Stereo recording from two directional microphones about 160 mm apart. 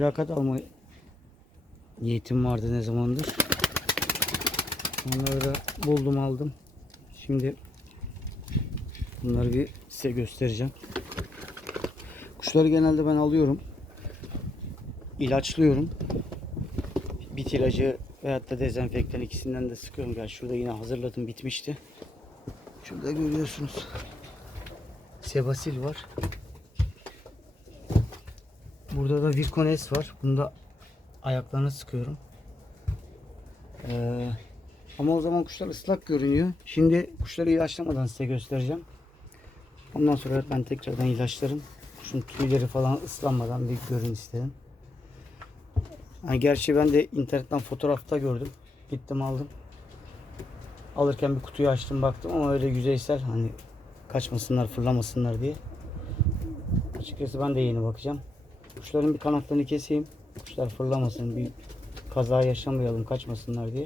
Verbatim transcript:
Mülakat alma niyetim vardı ne zamandır. Onları da buldum, aldım. Şimdi bunları bir size göstereceğim. Kuşları genelde ben alıyorum. İlaçlıyorum. Bit ilacı veyahut da dezenfektan, ikisinden de sıkıyorum. Gel şurada yine hazırladım, bitmişti. Şurada görüyorsunuz. Sebasil var. Burada da Virkones var. Bunu da ayaklarına sıkıyorum. Ee, ama o zaman kuşlar ıslak görünüyor. Şimdi kuşları ilaçlamadan size göstereceğim. Ondan sonra ben tekrardan ilaçlarım. Kuşun tüyleri falan ıslanmadan bir görün istedim. Yani gerçi ben de internetten fotoğrafta gördüm. Gittim aldım. Alırken bir kutuyu açtım baktım ama öyle yüzeysel, hani kaçmasınlar, fırlamasınlar diye. Açıkçası ben de yeni bakacağım. Kuşların bir kanatlarını keseyim. Kuşlar fırlamasın, bir kaza yaşamayalım, kaçmasınlar diye.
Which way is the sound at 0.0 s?
Centre (ahead or behind).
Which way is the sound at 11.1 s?
15° right (ahead or behind).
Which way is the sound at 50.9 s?
10° right (ahead or behind).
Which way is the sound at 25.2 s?
Centre (ahead or behind).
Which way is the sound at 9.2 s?
10° left (ahead or behind).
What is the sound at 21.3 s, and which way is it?
Speech, 5° left (ahead or behind).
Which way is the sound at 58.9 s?
Centre (ahead or behind).